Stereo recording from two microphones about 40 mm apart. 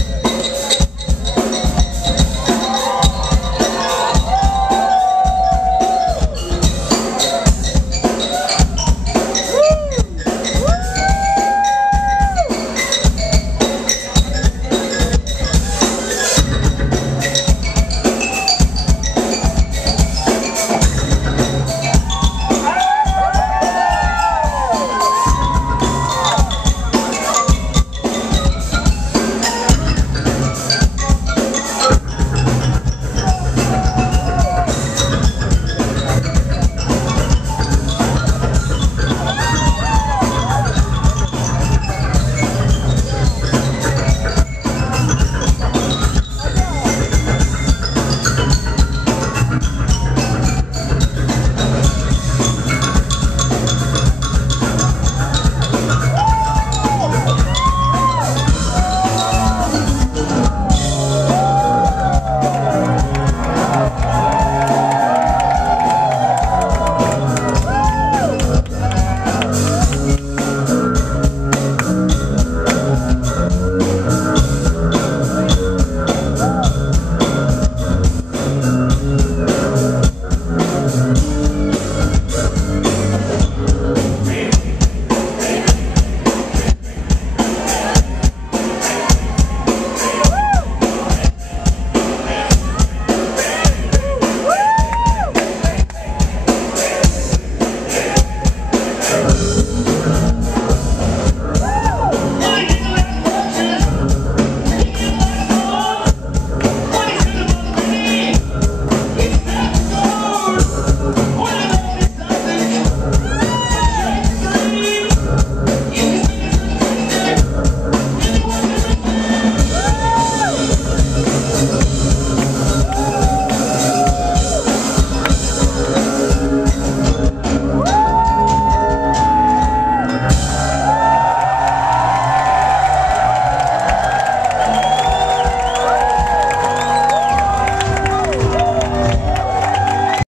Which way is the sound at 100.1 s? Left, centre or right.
Centre.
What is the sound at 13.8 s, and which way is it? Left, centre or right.
Music, centre.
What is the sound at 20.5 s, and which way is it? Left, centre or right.
Music, centre.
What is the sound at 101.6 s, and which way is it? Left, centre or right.
Music, centre.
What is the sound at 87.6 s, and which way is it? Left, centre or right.
Music, centre.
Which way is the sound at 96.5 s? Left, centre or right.
Centre.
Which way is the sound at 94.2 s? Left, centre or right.
Centre.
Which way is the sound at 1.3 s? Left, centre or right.
Centre.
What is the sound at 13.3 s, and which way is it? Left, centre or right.
Music, centre.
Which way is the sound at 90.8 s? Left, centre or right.
Centre.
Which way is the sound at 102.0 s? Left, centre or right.
Centre.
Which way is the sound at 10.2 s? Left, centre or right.
Centre.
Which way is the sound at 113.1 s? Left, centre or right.
Centre.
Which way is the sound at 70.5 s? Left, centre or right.
Centre.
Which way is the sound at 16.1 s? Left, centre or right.
Centre.